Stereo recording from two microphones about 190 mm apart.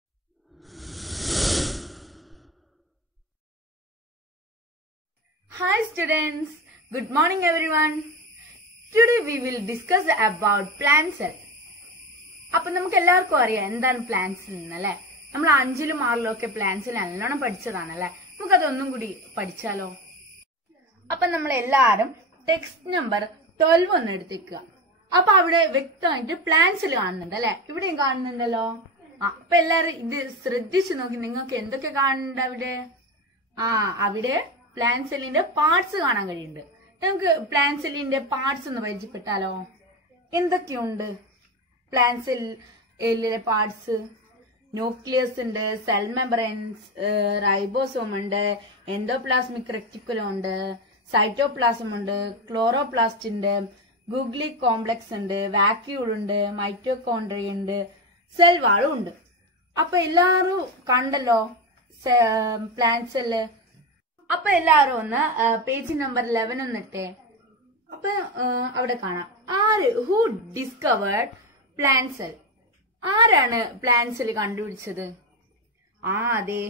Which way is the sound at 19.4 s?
10° right (ahead or behind).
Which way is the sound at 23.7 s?
20° right (ahead or behind).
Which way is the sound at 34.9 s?
90° right.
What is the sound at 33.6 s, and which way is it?
A woman's voice, 20° right (ahead or behind).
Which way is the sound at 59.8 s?
20° right (ahead or behind).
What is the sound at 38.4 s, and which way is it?
A woman's voice, 20° right (ahead or behind).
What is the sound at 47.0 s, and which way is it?
Speech, 65° right (ahead or behind).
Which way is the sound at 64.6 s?
10° right (ahead or behind).